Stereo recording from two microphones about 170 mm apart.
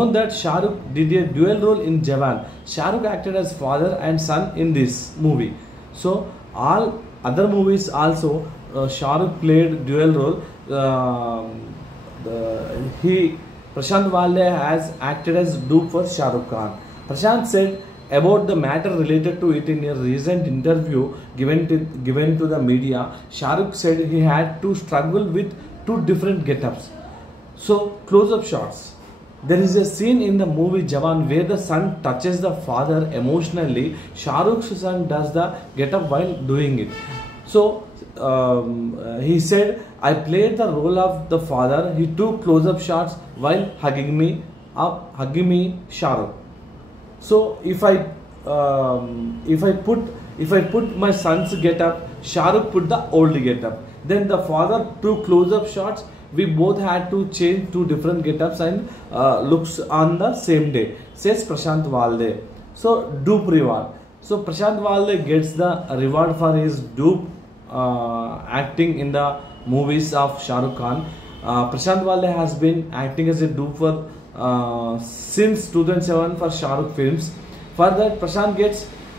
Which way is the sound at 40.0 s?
10° right (ahead or behind).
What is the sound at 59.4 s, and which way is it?
Speech, 15° right (ahead or behind).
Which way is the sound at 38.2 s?
10° right (ahead or behind).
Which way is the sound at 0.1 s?
10° right (ahead or behind).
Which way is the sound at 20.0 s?
5° right (ahead or behind).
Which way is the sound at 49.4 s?
15° right (ahead or behind).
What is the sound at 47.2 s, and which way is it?
Speech, 15° right (ahead or behind).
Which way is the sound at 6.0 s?
10° right (ahead or behind).